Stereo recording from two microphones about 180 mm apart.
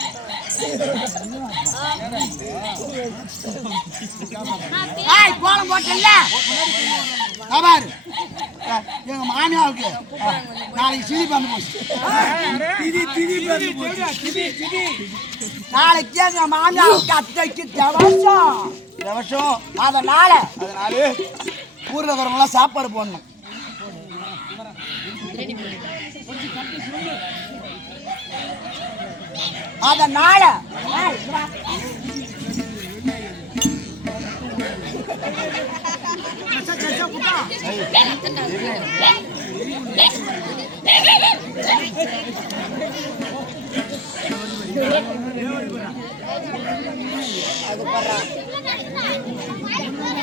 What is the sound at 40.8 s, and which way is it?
Speech, 50° left (ahead or behind).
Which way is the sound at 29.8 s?
15° right (ahead or behind).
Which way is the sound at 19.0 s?
10° left (ahead or behind).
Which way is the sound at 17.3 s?
20° right (ahead or behind).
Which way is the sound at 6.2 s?
20° left (ahead or behind).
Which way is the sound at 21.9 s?
15° right (ahead or behind).